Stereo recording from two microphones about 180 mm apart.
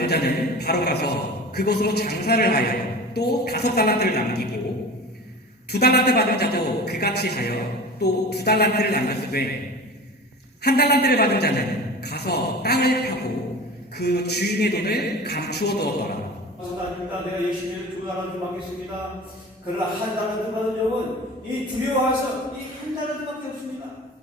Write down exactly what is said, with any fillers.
여자는 바로 가서 그곳으로 장사를 하여 또 다섯 달란트를 남기고 두 달란트 받은 자도 그같이 하여 또 두 달란트를 남겼으되 한 달란트를 받은 자는 가서 땅을 파고 그 주인의 돈을 감추어 두었더라. 감사합니다. 내가 열심히 두 달란트 받겠습니다. 그러나 한 달란트 받은 종은 이 두려워해서 이 한 달란트밖에 없습니다.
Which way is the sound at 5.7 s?
60° left (ahead or behind).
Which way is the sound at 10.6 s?
65° left (ahead or behind).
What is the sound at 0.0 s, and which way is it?
A man's voice, 65° left (ahead or behind).